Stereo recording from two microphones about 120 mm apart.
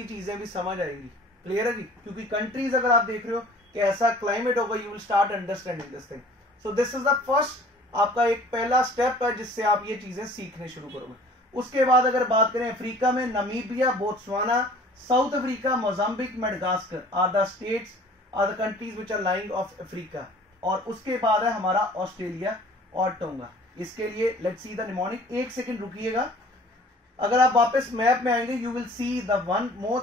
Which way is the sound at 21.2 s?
45° right (ahead or behind).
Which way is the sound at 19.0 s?
45° right (ahead or behind).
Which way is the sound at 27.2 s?
35° right (ahead or behind).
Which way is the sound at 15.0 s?
40° right (ahead or behind).